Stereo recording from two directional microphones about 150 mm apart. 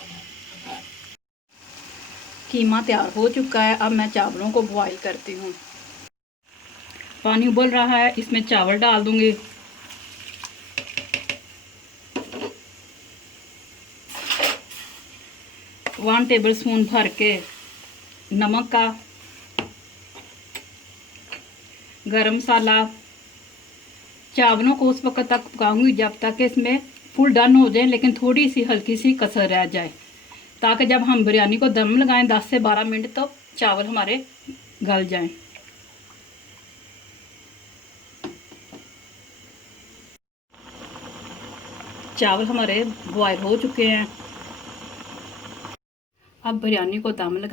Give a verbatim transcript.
कीमा तैयार हो चुका है। अब मैं चावलों को बॉईल करती हूँ। पानी उबल रहा है, इसमें चावल डाल दूँगी। वन टेबल स्पून भर के नमक का, गरम मसाला। चावलों को उस वक्त तक पकाऊंगी जब तक इसमें फुल डन हो जाए, लेकिन थोड़ी सी हल्की सी कसर रह जाए, ताकि जब हम बिरयानी को दम लगाएं दस से बारह मिनट तो चावल हमारे गल जाएं। चावल हमारे बॉयल हो चुके हैं। अब बिरयानी को दम लगा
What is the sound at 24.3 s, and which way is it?
Speech, 90° left.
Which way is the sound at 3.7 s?
90° left.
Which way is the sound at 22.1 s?
90° left.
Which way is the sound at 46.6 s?
45° left (ahead or behind).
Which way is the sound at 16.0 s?
90° left.